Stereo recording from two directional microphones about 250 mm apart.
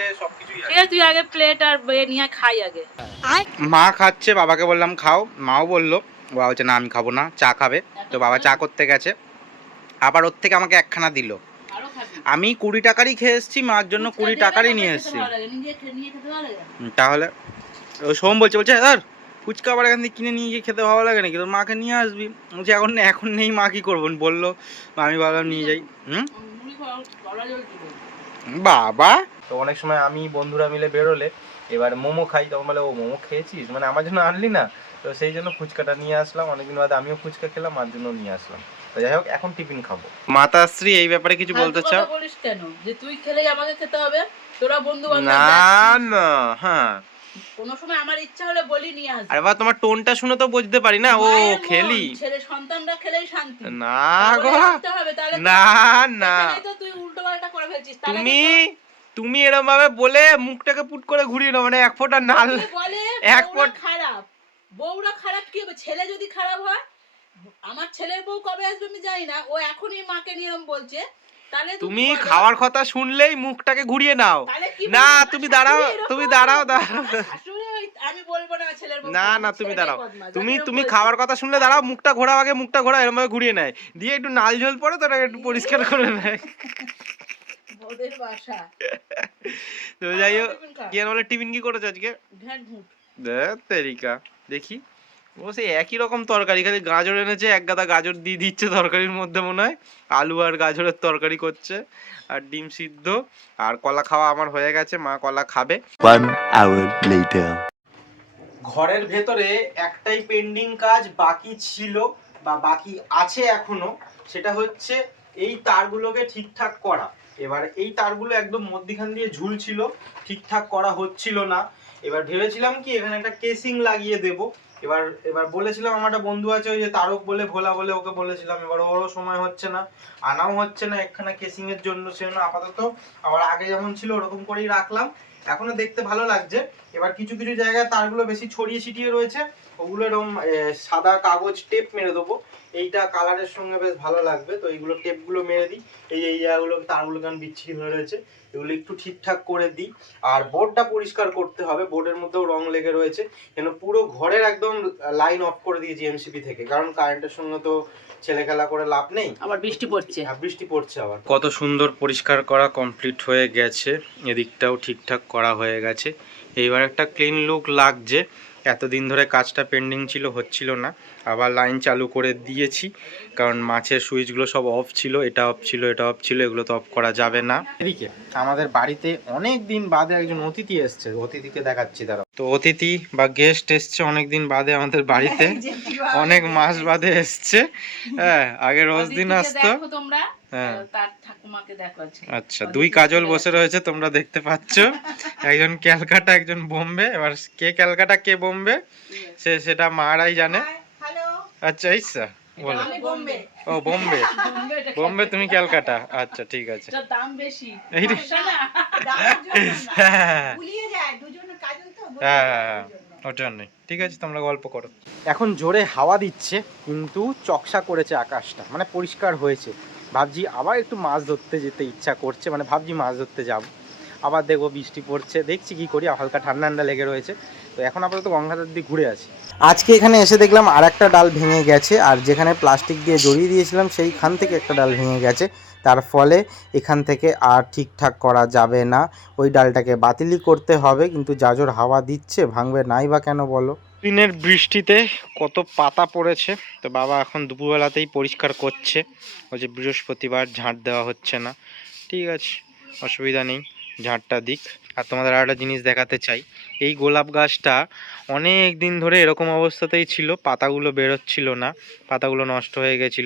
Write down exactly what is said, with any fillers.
ঠিক আছে, তুই আগে প্লেট আর এ নিয়ে খাই আগে। মা খাচ্ছে, বাবাকে বললাম খাও, মাও বললো, বাবা বলছে না আমি খাবো না, চা খাবে। তো বাবা চা করতে গেছে, আবার ওর থেকে আমাকে একখানা দিল। আমি কুড়ি টাকারই খেয়ে এসেছি, মার জন্য কুড়ি টাকারই নিয়ে এসেছি। তাহলে ও সোম বলছে বলছে স্যার ফুচকা আবার এখান থেকে কিনে নিয়ে গিয়ে খেতে ভালো লাগে নাকি, তোর মাকে নিয়ে আসবি। বলছি এখন এখন নেই, মা কী করবো বললো, আমি ভাবলাম নিয়ে যাই। হুম বাবা, তো অনেক সময় আমি বন্ধুরা মিলে বেরোলে এবার মোমো খাই, তখন বলে ও মোমো খেয়েছিস, মানে আমার জন্য আনলি না, তো সেই জন্য ফুচকাটা নিয়ে আসলাম। অনেকদিন বাদে আমিও ফুচকা খেলাম, মার জন্য নিয়ে আসলাম। তো যাই হোক, এখন টিফিন খাবো। মাতাশ্রী এই ব্যাপারে কিছু বলতে চাও? বলিস কেন যে তুই খেলেই আমাকে খেতে হবে, তোরা বন্ধু বান্ধব? না না, হ্যাঁ কোনো সময় আমার ইচ্ছা হলে বলি নিয়ে আসবি। আরে বাবা, তোমার টোনটা শুনে তো বুঝতে পারি না ও খেলি, ছেলে সন্তানরা খেলেই শান্তি। না গো, না না, তো তুই উল্টোপাল্টা করে ফেলছিস। তুমি তুমি এরকম ভাবে বলে মুখটাকে পুট করে ঘুরিয়ে নাও, মানে এক ফোঁটা নাল বলে এক ফোঁটা খারাপ। বউরা খারাপ কি হবে? ছেলে যদি খারাপ হয়, আমার ছেলের বউ কবে আসবে আমি জানি না, ও এখনই মাকে নিয়ম বলছে। তাহলে তুমি খাওয়ার কথা শুনলেই মুখটাকে ঘুরিয়ে নাও। না তুমি দাঁড়াও, তুমি দাঁড়াও দাঁড়াও, আমি বলবো না ছেলের বউ। না না তুমি দাঁড়াও, তুমি তুমি খাওয়ার কথা শুনলে দাঁড়াও, মুখটা ঘোরাও আগে, মুখটা ঘোরা এরকম ভাবে ঘুরিয়ে নেয়, দিয়ে একটু নাল ঝোল পড়ে তো একটু পরিষ্কার করে নেয়। ওদের ভাষা। তো যাই হোক, কি বলে টিফিন কি করেছে আজকে? তেরিকা দেখি, ও সেই একই রকম তরকারি, খালি গাজর এনেছে, এক গাদা গাজর দিয়ে দিচ্ছে তরকারির মধ্যে, মনে হয় আলু আর গাজরের তরকারি করছে, আর ডিম সিদ্ধ, আর কলা খাওয়া আমার হয়ে গেছে, মা কলা খাবে। ঘরের ভেতরে একটাই পেন্ডিং কাজ বাকি ছিল বা বাকি আছে এখনো, সেটা হচ্ছে এই তারগুলোকে ঠিকঠাক করা। এবার এই তারগুলো একদম মধ্যখান দিয়ে ঝুলছিল, ঠিকঠাক করা হচ্ছিল না। এবার ভেবেছিলাম কি এখানে একটা কেসিং লাগিয়ে দেব। এবার এবার বলেছিলাম আমার একটা বন্ধু আছে, ওই যে তারক বলে, ভোলা বলে, ওকে বলেছিলাম। এবার ওরও সময় হচ্ছে না, আনাও হচ্ছে না একখানা কেসিং এর জন্য, সেজন্য আপাতত আবার আগে যেমন ছিল ওরকম করেই রাখলাম। এখনো দেখতে ভালো লাগছে। এবার কিছু কিছু জায়গায় তারগুলো বেশি ছড়িয়ে ছিটিয়ে রয়েছে, ওগুলো এরকম সাদা কাগজ টেপ মেরে দেবো, এইটা কালারের সঙ্গে বেশ ভালো লাগবে। তো এইগুলো টেপগুলো মেরে দিই, এই এই জায়গাগুলো তারগুলো কেমন বিচ্ছিরি হয়ে রয়েছে, এগুলো একটু ঠিকঠাক করে দিই। আর বোর্ডটা পরিষ্কার করতে হবে, বোর্ডের মধ্যেও রং লেগে রয়েছে, কেন পুরো ঘরের একদম লাইন অফ করে দিয়েছি এমসিবি থেকে, কারণ কারেন্টের সঙ্গে তো ছেলে খেলা করে লাভ নেই। আবার বৃষ্টি পড়ছে, বৃষ্টি পড়ছে আবার। কত সুন্দর পরিষ্কার করা কমপ্লিট হয়ে গেছে, এদিকটাও ঠিকঠাক করা হয়ে গেছে। এইবার একটা ক্লিন লুক লাগছে। এতদিন ধরে কাজটা পেন্ডিং ছিল, হচ্ছিল না, আবার লাইন চালু করে দিয়েছি, কারণ মাছের সুইচগুলো সব অফ ছিল, এটা অফ ছিল, এটা অফ ছিল, এগুলো তো অফ করা যাবে না। এদিকে আমাদের বাড়িতে অনেক দিন বাদে একজন অতিথি এসছে, অতিথিকে দেখাচ্ছি তারা। তো অতিথি বা গেস্ট এসছে অনেক দিন বাদে আমাদের বাড়িতে, অনেক মাস বাদে এসছে। হ্যাঁ, আগে রোজ দিন আসতো। হ্যাঁ, আচ্ছা, দুই কাজল বসে রয়েছে, তোমরা দেখতে পাচ্ছ, একজন ক্যালকাটা, একজন বোম্বে। এবার কে ক্যালকাটা কে বোম্বে সে সেটা মারাই জানে। আচ্ছা ইচ্ছা বলো, ও বোম্বে, বোম্বে তুমি ক্যালকাটা, আচ্ছা ঠিক আছে। হ্যাঁ হ্যাঁ ওটা নেই, ঠিক আছে, তোমরা গল্প করো। এখন জোরে হাওয়া দিচ্ছে, কিন্তু চকসা করেছে আকাশটা, মানে পরিষ্কার হয়েছে। ভাবছি আবার একটু মাছ ধরতে যেতে ইচ্ছা করছে, মানে ভাবছি মাছ ধরতে যাব, আবার দেখবো বৃষ্টি পড়ছে, দেখছি কি করি, হালকা ঠান্ডা ঠান্ডা লেগে রয়েছে। তো এখন আপাতত গঙ্গাধার দিকে ঘুরে আসি। আজকে এখানে এসে দেখলাম আর একটা ডাল ভেঙে গেছে, আর যেখানে প্লাস্টিক দিয়ে জড়িয়ে দিয়েছিলাম সেইখান থেকে একটা ডাল ভেঙে গেছে, তার ফলে এখান থেকে আর ঠিকঠাক করা যাবে না, ওই ডালটাকে বাতিলই করতে হবে। কিন্তু যা জোর হাওয়া দিচ্ছে, ভাঙবে নাই বা কেন বলো। দিনের বৃষ্টিতে কত পাতা পড়েছে। তো বাবা এখন দুপুরবেলাতেই পরিষ্কার করছে, ওই যে বৃহস্পতিবার ঝাঁট দেওয়া হচ্ছে না, ঠিক আছে, অসুবিধা নেই, ঝাঁটটা দিক। আর তোমাদের আর একটা জিনিস দেখাতে চাই, এই গোলাপ গাছটা অনেক দিন ধরে এরকম অবস্থাতেই ছিল, পাতাগুলো বেরোচ্ছিল না, পাতাগুলো নষ্ট হয়ে গেছিল।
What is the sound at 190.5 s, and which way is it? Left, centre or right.
Speech, centre.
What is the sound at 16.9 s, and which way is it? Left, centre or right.
Speech, centre.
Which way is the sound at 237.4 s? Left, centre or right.
Centre.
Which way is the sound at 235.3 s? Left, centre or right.
Centre.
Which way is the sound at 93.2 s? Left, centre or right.
Centre.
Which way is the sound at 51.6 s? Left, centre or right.
Centre.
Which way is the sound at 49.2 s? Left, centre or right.
Centre.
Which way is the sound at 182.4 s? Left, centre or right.
Centre.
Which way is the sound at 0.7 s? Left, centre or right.
Centre.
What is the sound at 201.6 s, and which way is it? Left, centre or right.
Speech, centre.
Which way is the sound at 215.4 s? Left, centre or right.
Centre.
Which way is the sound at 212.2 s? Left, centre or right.
Centre.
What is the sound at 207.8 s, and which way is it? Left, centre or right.
Speech, centre.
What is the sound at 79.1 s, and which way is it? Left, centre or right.
A man's voice, centre.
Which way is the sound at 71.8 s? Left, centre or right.
Centre.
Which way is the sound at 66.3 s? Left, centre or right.
Left.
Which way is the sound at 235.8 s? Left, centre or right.
Centre.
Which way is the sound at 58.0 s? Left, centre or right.
Centre.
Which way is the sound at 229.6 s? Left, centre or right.
Centre.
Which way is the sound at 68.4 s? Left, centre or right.
Left.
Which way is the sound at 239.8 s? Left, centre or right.
Centre.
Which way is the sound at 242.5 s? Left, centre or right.
Centre.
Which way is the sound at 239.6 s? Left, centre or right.
Centre.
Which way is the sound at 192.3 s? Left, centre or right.
Centre.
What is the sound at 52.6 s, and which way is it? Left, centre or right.
Speech, centre.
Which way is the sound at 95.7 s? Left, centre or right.
Centre.